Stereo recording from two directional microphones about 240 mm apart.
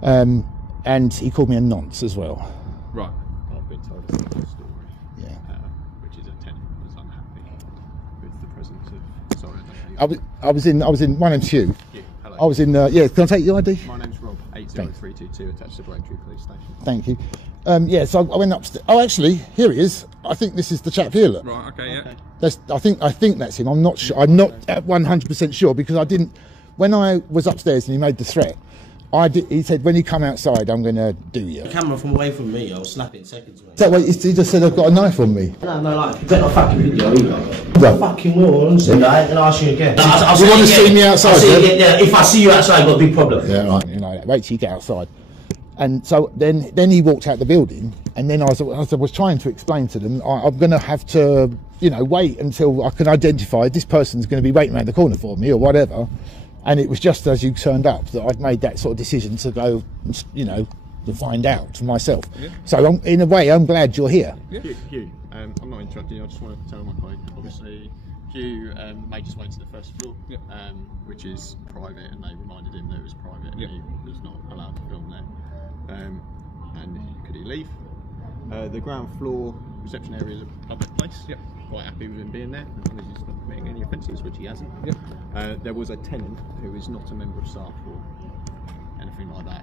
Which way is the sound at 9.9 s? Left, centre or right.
Centre.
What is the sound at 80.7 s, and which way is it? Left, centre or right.
Speech, right.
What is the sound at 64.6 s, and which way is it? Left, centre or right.
Speech, centre.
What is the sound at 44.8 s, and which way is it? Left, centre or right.
Speech, centre.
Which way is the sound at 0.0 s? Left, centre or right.
Centre.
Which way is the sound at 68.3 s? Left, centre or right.
Centre.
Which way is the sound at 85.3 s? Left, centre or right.
Centre.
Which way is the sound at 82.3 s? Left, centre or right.
Centre.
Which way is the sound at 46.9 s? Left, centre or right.
Right.